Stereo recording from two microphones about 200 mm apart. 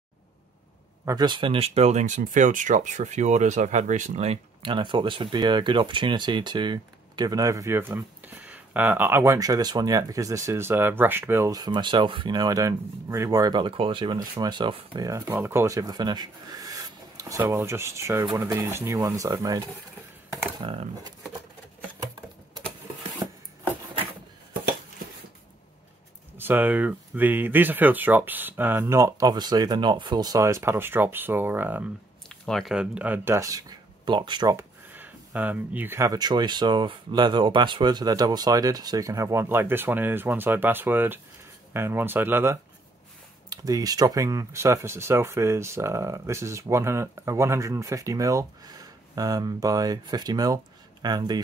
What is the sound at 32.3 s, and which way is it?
Speech, centre (ahead or behind).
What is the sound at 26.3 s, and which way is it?
Speech, 10° right (ahead or behind).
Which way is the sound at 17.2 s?
15° right (ahead or behind).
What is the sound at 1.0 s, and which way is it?
Speech, 20° right (ahead or behind).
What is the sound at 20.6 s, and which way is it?
Speech, 25° right (ahead or behind).